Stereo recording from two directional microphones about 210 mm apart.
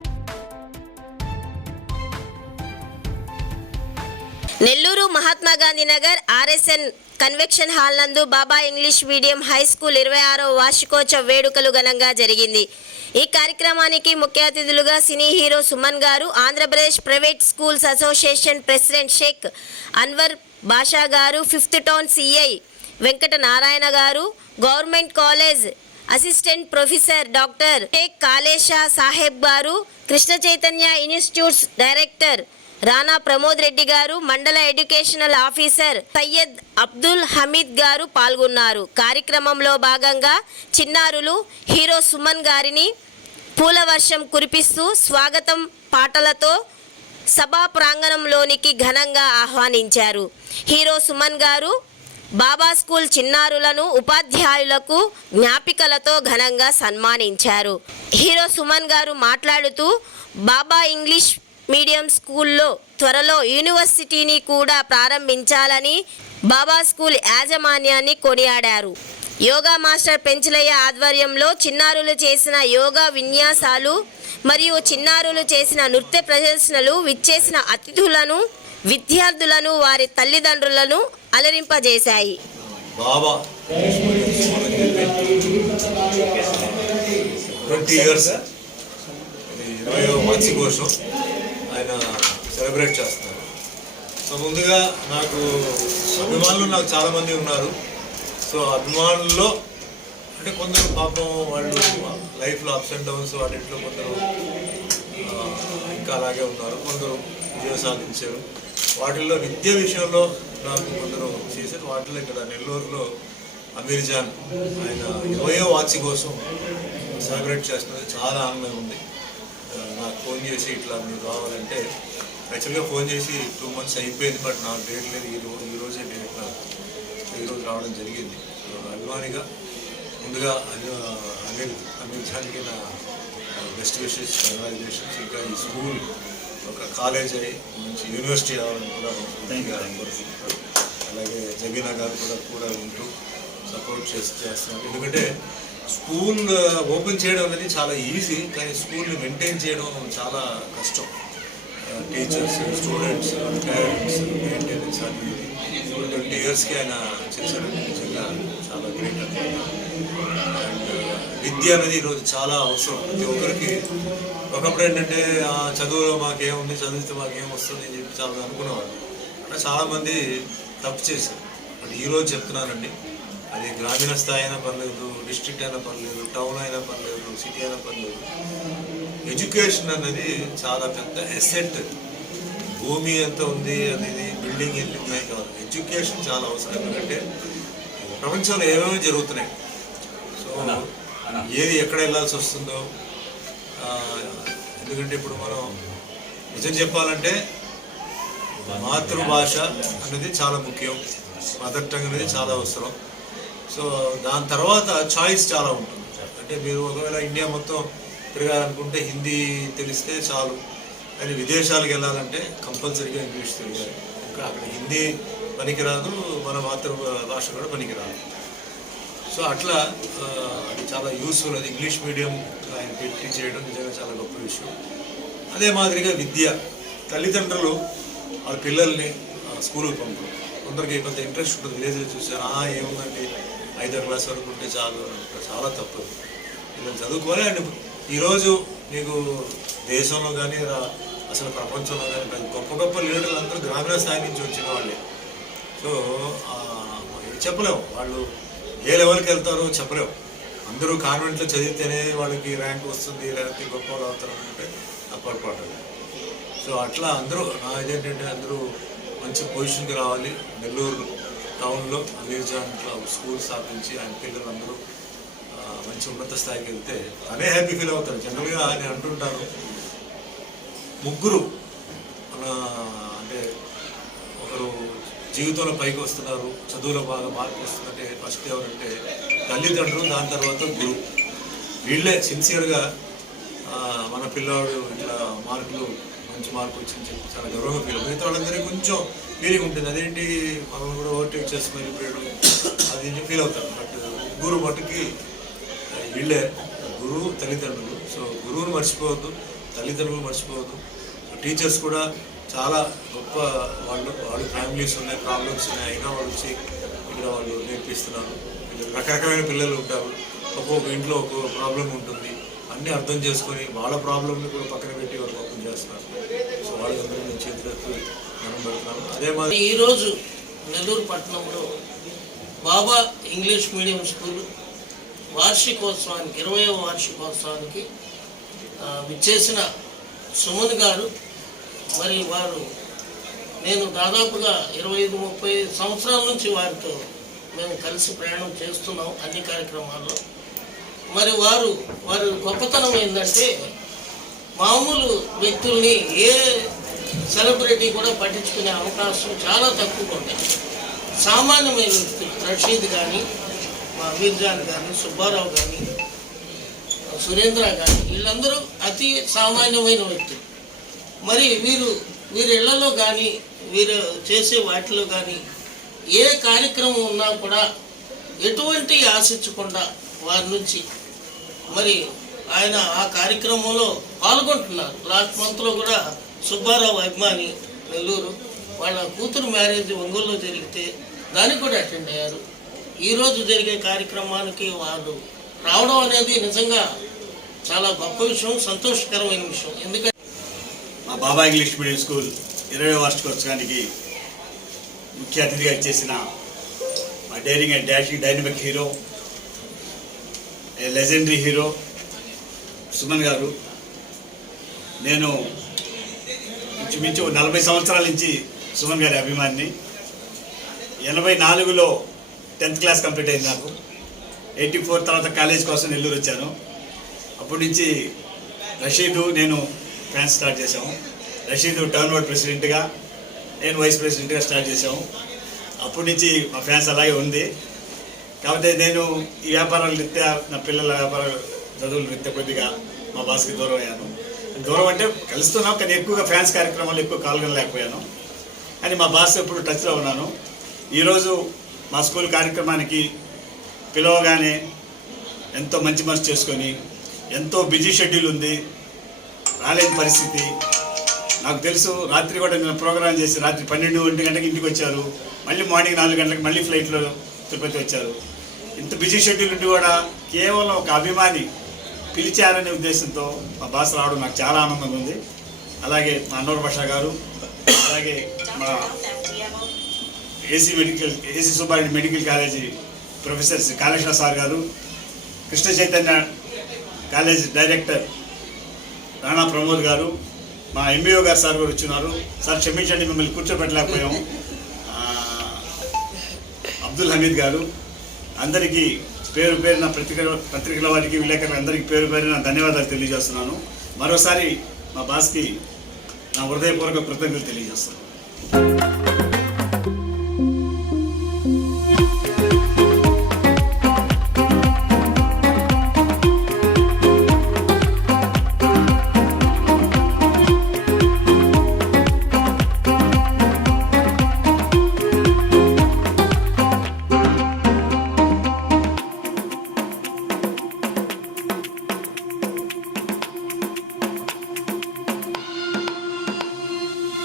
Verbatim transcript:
Nellore Mahatma Gandhi Nagar RSN convention hall నందు బాబా English medium high school ఇరవై ఆరో వార్షికోత్సవ వేడుకలు ఘనంగా జరిగింది. ఈ కార్యక్రమానికి ముఖ్య అతిథులుగా సినీ హీరో సుమన్ గారు, Andhra Pradesh private schools association president Sheikh Anwar బాషా గారు, fifth town CI Venkata Narayana గారు, government college assistant professor doctor Sheikh Kalesha Saheb గారు, కృష్ణ చైతన్య ఇన్స్టిట్యూట్స్ డైరెక్టర్ రానా ప్రమోద్ రెడ్డి గారు, మండల ఎడ్యుకేషనల్ ఆఫీసర్ సయ్యద్ అబ్దుల్ హమీద్ గారు పాల్గొన్నారు. కార్యక్రమంలో భాగంగా చిన్నారులు హీరో సుమన్ గారిని పూల వర్షం కురిపిస్తూ స్వాగతం పాటలతో సభా ప్రాంగణంలోనికి ఘనంగా ఆహ్వానించారు. హీరో సుమన్ గారు బాబా స్కూల్ చిన్నారులను ఉపాధ్యాయులకు జ్ఞాపికలతో ఘనంగా సన్మానించారు. హీరో సుమన్ గారు మాట్లాడుతూ బాబా ఇంగ్లీష్ మీడియం స్కూల్లో త్వరలో యూనివర్సిటీని కూడా ప్రారంభించాలని బాబా స్కూల్ యాజమాన్యాన్ని కొనియాడారు. యోగా మాస్టర్ పెంచలయ్య ఆధ్వర్యంలో చిన్నారులు చేసిన యోగా విన్యాసాలు మరియు చిన్నారులు చేసిన నృత్య ప్రదర్శనలు విచ్చేసిన అతిథులను, విద్యార్థులను, వారి తల్లిదండ్రులను అలరింపజేశాయి. ఆయన సెలబ్రేట్ చేస్తున్నారు. సో ముందుగా నాకు అభిమానులు నాకు చాలామంది ఉన్నారు. సో అభిమానుల్లో అంటే కొందరు పాపం వాళ్ళు లైఫ్లో అప్స్ అండ్ డౌన్స్ వాటిలో కొందరు ఇంకా అలాగే ఉన్నారు, కొందరు విజయం సాధించారు. వాటిల్లో విద్య విషయంలో నాకు కొందరు చేశారు. వాటిలో ఇక్కడ నెల్లూరులో అమీర్ జాన్ ఆయన ఇరవయో వార్షికోత్సవం సెలబ్రేట్ చేస్తున్నది చాలా ఆనందంగా ఉంది. నాకు ఫోన్ చేసి ఇట్లా మీరు రావాలంటే యాక్చువల్గా ఫోన్ చేసి టూ మంత్స్ అయిపోయింది, బట్ నాకు డేట్ లేదు, ఈరోజు ఈరోజే డేట్ నాకు ఈరోజు రావడం జరిగింది. అభిమానిగా ముందుగా అనిల్ అనిల్ జాన్కి నా బెస్ట్ విషెస్, కంగ్రాచులేషన్స్. ఇంకా ఈ స్కూల్ ఒక కాలేజ్ అయ్యి మంచి యూనివర్సిటీ అవ్వాలని కూడా కోరుకుంటున్నాను. అలాగే జబీనా గారు కూడా కూడా ఉంటూ సపోర్ట్ చేసి చేస్తున్నారు. ఎందుకంటే స్కూల్ ఓపెన్ చేయడం అనేది చాలా ఈజీ, కానీ స్కూల్ని మెయింటైన్ చేయడం చాలా కష్టం. టీచర్స్, స్టూడెంట్స్, పేరెంట్స్ మెయింటెనెన్స్ అది ట్వంటీ ఇయర్స్కి ఆయన చేశారంటే నిజంగా చాలా గ్రేట్ అనమాట. అండ్ విద్య అనేది ఈరోజు చాలా అవసరం ప్రతి ఒక్కరికి. ఒకప్పుడు ఏంటంటే చదువులో మాకేముంది, చదివితే మాకేం వస్తుంది అని చెప్పి చాలా అనుకునేవాడు. అంటే చాలామంది తప్పు చేశారు. బట్ ఈరోజు చెప్తున్నానండి, అది గ్రామీణ స్థాయి అయినా పర్లేదు, డిస్ట్రిక్ట్ అయినా పర్లేదు, టౌన్ అయినా పర్లేదు, సిటీ అయినా పర్లేదు, ఎడ్యుకేషన్ అనేది చాలా పెద్ద ఎసెట్. భూమి ఎంత ఉంది అనేది, బిల్డింగ్ ఎన్ని ఉన్నాయి కాదు, ఎడ్యుకేషన్ చాలా అవసరం. ఎందుకంటే ప్రపంచంలో ఏమేమి జరుగుతున్నాయి, సో ఏది ఎక్కడ వెళ్ళాల్సి వస్తుందో. ఎందుకంటే ఇప్పుడు మనం నిజం చెప్పాలంటే మాతృభాష అనేది చాలా ముఖ్యం, మదర్ టంగ్ అనేది చాలా అవసరం. సో దాని తర్వాత చాయిస్ చాలా ఉంటుంది. అంటే మీరు ఒకవేళ ఇండియా మొత్తం తిరగాలనుకుంటే హిందీ తెలిస్తే చాలు, కానీ విదేశాలకు వెళ్ళాలంటే కంపల్సరీగా ఇంగ్లీష్ తెలియాలి. ఇంకా అక్కడ హిందీ పనికిరాదు, మన మాతృభాష కూడా పనికిరాదు. సో అట్లా అది చాలా యూస్ఫుల్. అది ఇంగ్లీష్ మీడియం ఆయన పెట్టి చేయడం నిజంగా చాలా గొప్ప విషయం. అదే మాదిరిగా విద్య, తల్లిదండ్రులు వాళ్ళ పిల్లల్ని స్కూల్కి పంపరు. కొందరికి కొంత ఇంట్రెస్ట్ ఉంటుంది, విలేజ్లో చూసారు, ఏముందండి ఐదో క్లాస్ వరకు ఉంటే చాలు, చాలా తప్పు. పిల్లలు చదువుకోవాలి. అండ్ ఈరోజు మీకు దేశంలో కానీ అసలు ప్రపంచంలో కానీ గొప్ప గొప్ప లీడర్లు అందరూ గ్రామీణ స్థాయి నుంచి వచ్చిన వాళ్ళే. సో చెప్పలేము వాళ్ళు ఏ లెవెల్కి వెళ్తారో చెప్పలేము. అందరూ కాన్వెంట్లో చదివితేనే వాళ్ళకి ర్యాంక్ వస్తుంది, లేకపోతే గొప్ప వాళ్ళు అవుతారు అంటే ఆ పొరపాటు. సో అట్లా అందరూ నా ఇదేంటంటే అందరూ మంచి పొజిషన్కి రావాలి. నెల్లూరు టౌన్లో అమీర్ జాన్ స్కూల్ స్థాపించి ఆయన పిల్లలందరూ మంచి ఉన్నత స్థాయికి వెళ్తే తనే హ్యాపీ ఫీల్ అవుతాడు. జనరల్గా ఆయన అంటుంటారు, ముగ్గురు మన అంటే ఒకరు జీవితంలో పైకి వస్తున్నారు, చదువులో బాగా మార్పు వస్తుందంటే ఫస్ట్ ఎవరంటే తల్లిదండ్రులు, దాని తర్వాత గురువు. వీళ్ళే సిన్సియర్గా మన పిల్లవాడు ఇట్లా మార్కులు మంచి మార్పు వచ్చింది చెప్పి చాలా గౌరవంగా ఫీల్ అవుతుంది. మిగతా వాళ్ళందరికీ కొంచెం ఫీలింగ్ ఉంటుంది, అదేంటి మనం కూడా ఓవర్టేక్ చేసుకుని వెళ్ళిపోయాడు అది ఫీల్ అవుతారు. బట్ గురువు మటుకి వీళ్ళే గురువు, తల్లిదండ్రులు. సో గురువుని మర్చిపోవద్దు, తల్లిదండ్రులు మర్చిపోవద్దు. టీచర్స్ కూడా చాలా గొప్ప వాళ్ళు, వాళ్ళ ఫ్యామిలీస్ ఉన్నాయి, ప్రాబ్లమ్స్ ఉన్నాయి, అయినా వాళ్ళు వచ్చి ఇక్కడ వాళ్ళు నేర్పిస్తున్నారు. రకరకమైన పిల్లలు ఉంటారు, ఒక్కొక్క ఇంట్లో ఒక్కొక్క ప్రాబ్లం ఉంటుంది, అన్నీ అర్థం చేసుకొని వాళ్ళ ప్రాబ్లమ్ని కూడా పక్కన పెట్టి వాళ్ళు ఓపెన్ చేస్తున్నారు. సో వాళ్ళందరూ నేను చేతులెత్తి మనం పెడుతున్నాను. అదే మాది ఈరోజు నెల్లూరు పట్టణంలో బాబా ఇంగ్లీష్ మీడియం స్కూల్ వార్షికోత్సవానికి ఇరవయవ వార్షికోత్సవానికి విచ్చేసిన సుమన్ గారు, మరి వారు నేను దాదాపుగా ఇరవై ఐదు ముప్పై సంవత్సరాల నుంచి వారితో మేము కలిసి ప్రయాణం చేస్తున్నాం అన్ని కార్యక్రమాల్లో. మరి వారు వారి గొప్పతనం ఏంటంటే మామూలు వ్యక్తుల్ని ఏ సెలబ్రిటీ కూడా పట్టించుకునే అవకాశం చాలా తక్కువగా ఉంటాయి. సామాన్యమైన వ్యక్తులు రషీద్ కానీ, మా మీర్జాన్ కానీ, సుబ్బారావు కానీ, సురేంద్ర కానీ, వీళ్ళందరూ అతి సామాన్యమైన వ్యక్తులు. మరి వీరు వీరి ఇళ్లలో కానీ వీరు చేసే వాటిలో కానీ ఏ కార్యక్రమం ఉన్నా కూడా ఎటువంటి ఆశించకుండా వారి నుంచి మరి ఆయన ఆ కార్యక్రమంలో పాల్గొంటున్నారు. లాస్ట్ మంత్లో కూడా సుబ్బారావు అభిమాని నెల్లూరు వాళ్ళ కూతురు మ్యారేజ్ ఒంగోలులో జరిగితే దానికి కూడా అటెండ్ అయ్యారు. ఈరోజు జరిగే కార్యక్రమానికి వారు రావడం అనేది నిజంగా చాలా గొప్ప విషయం, సంతోషకరమైన విషయం. ఎందుకంటే మా బాబా ఇంగ్లీష్ మీడియం స్కూల్ ఇరవై వార్షికోత్సవానికి ముఖ్య అతిథిగా ఇచ్చేసిన మా daring and dashing dynamic hero, legendary hero Suman గారు. నేను ఇంచుమించు నలభై సంవత్సరాల నుంచి సుమన్ గారి అభిమానిని. ఎనభై నాలుగులో టెన్త్ క్లాస్ కంప్లీట్ అయింది నాకు. ఎయిటీ ఫోర్ తర్వాత కాలేజ్ కోసం నెల్లూరు వచ్చాను. అప్పటి నుంచి రషీదు నేను ఫ్యాన్స్ స్టార్ట్ చేసాము. రషీదు టర్న్ ఓవర్ ప్రెసిడెంట్గా, నేను వైస్ ప్రెసిడెంట్గా స్టార్ట్ చేసాము. అప్పటి నుంచి మా ఫ్యాన్స్ అలాగే ఉంది. కాకపోతే నేను ఈ వ్యాపారాల రీత్యా, నా పిల్లల వ్యాపారాల చదువుల రీత్యా కొద్దిగా మా బాస్కి దూరం అయ్యాను. దూరం అంటే కలుస్తున్నాం, కానీ ఎక్కువగా ఫ్యాన్స్ కార్యక్రమాలు ఎక్కువ పాల్గొనలేకపోయాను. అని మా బాస్ ఎప్పుడు టచ్లో ఉన్నాను. ఈరోజు మా స్కూల్ కార్యక్రమానికి పిలవగానే ఎంతో మంచి మనసు చేసుకొని, ఎంతో బిజీ షెడ్యూల్ ఉంది, రాలేని పరిస్థితి నాకు తెలుసు. రాత్రి కూడా నేను ప్రోగ్రాం చేసి రాత్రి పన్నెండు ఒంటి గంటకి ఇంటికి వచ్చారు. మళ్ళీ మార్నింగ్ నాలుగు గంటలకు మళ్ళీ ఫ్లైట్లో తిరుపతి వచ్చారు. ఇంత బిజీ షెడ్యూల్ ఉండి కూడా కేవలం ఒక అభిమాని పిలిచారనే ఉద్దేశంతో మా బాస్ రావడం నాకు చాలా ఆనందంగా ఉంది. అలాగే మా అన్నవర్ భాష గారు, అలాగే మా AC medical AC Subbareddy medical college professor Shri Kaleshwara sir గారు, కృష్ణ చైతన్య కాలేజ్ డైరెక్టర్ రాణా ప్రమోద్ గారు, మా ఎంబీఓ గారు సార్ కూడా వచ్చినారు. సార్ క్షమించండి మిమ్మల్ని కూర్చోబెట్టలేకపోయాం. అబ్దుల్ హమీద్ గారు, అందరికీ పేరు పేరున పత్రిక పత్రికల వారికి విలేకరులు అందరికీ పేరు పేరున ధన్యవాదాలు తెలియజేస్తున్నాను. మరోసారి మా బాస్కి నా హృదయపూర్వక కృతజ్ఞతలు తెలియజేస్తున్నాను.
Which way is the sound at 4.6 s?
80° left.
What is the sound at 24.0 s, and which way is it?
Speech, 90° left.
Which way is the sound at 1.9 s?
Centre (ahead or behind).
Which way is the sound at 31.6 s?
90° left.